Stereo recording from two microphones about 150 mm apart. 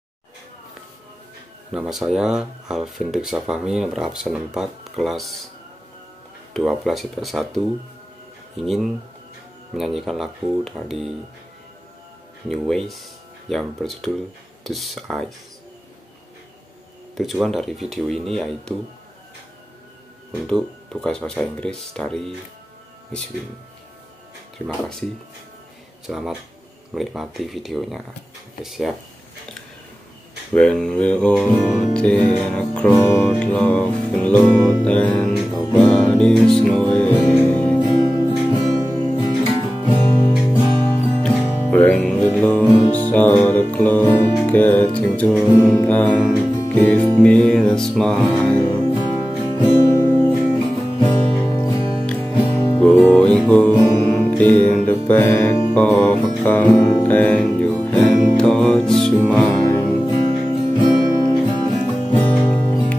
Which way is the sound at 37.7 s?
25° left (ahead or behind).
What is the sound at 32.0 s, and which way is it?
Music, 10° left (ahead or behind).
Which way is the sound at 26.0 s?
5° right (ahead or behind).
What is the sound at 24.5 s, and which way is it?
Speech, centre (ahead or behind).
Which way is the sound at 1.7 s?
Centre (ahead or behind).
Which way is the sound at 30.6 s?
5° left (ahead or behind).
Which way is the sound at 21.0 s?
5° left (ahead or behind).